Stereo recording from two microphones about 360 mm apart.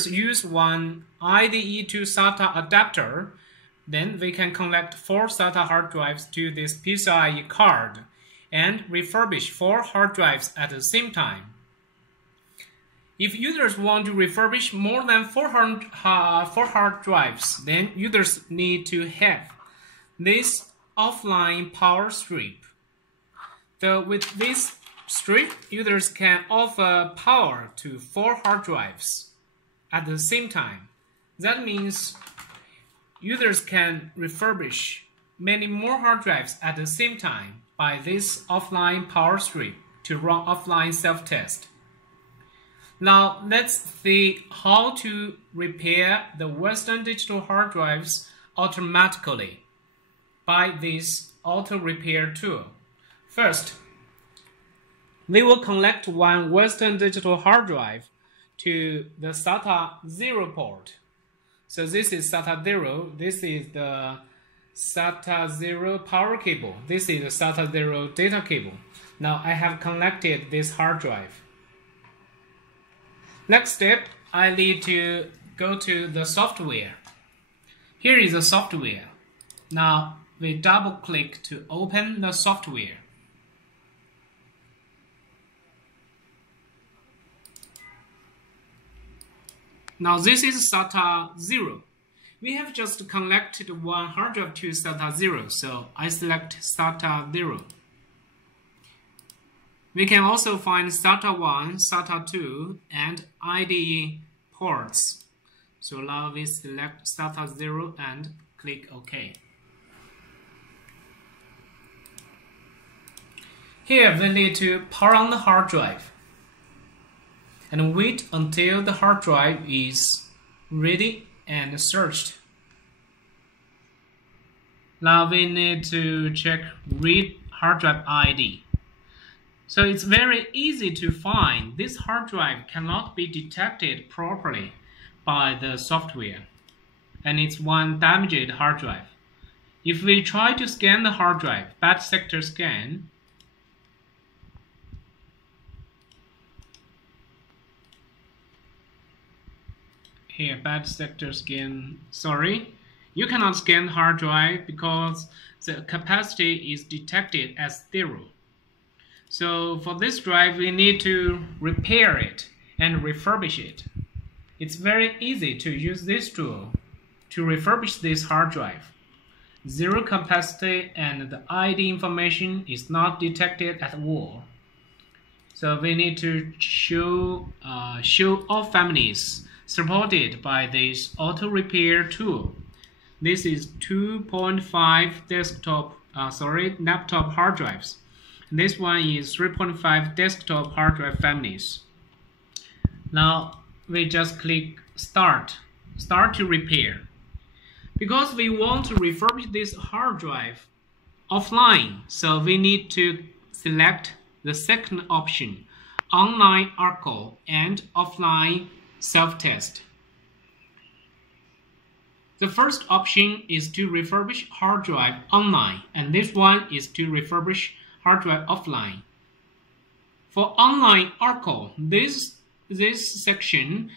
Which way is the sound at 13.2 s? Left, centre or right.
Right.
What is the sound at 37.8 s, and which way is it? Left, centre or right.
Speech, right.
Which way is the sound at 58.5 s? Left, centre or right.
Right.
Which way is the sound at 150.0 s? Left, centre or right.
Left.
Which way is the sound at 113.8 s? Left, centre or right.
Right.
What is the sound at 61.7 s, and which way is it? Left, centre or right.
Speech, right.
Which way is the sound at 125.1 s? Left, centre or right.
Left.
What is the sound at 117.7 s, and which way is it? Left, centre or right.
Speech, right.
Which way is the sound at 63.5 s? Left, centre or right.
Right.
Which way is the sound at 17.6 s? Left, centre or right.
Right.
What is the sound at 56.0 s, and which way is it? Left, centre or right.
Speech, right.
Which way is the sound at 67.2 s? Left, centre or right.
Right.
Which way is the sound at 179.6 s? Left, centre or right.
Left.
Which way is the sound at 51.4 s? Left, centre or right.
Right.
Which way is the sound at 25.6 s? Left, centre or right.
Right.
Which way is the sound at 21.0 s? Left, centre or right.
Right.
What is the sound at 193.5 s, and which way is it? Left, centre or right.
Speech, left.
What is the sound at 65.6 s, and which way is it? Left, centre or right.
Speech, right.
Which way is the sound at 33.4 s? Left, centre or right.
Right.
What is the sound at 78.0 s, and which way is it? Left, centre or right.
Speech, right.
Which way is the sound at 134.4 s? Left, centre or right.
Left.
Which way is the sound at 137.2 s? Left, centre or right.
Left.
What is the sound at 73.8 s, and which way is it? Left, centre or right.
Speech, right.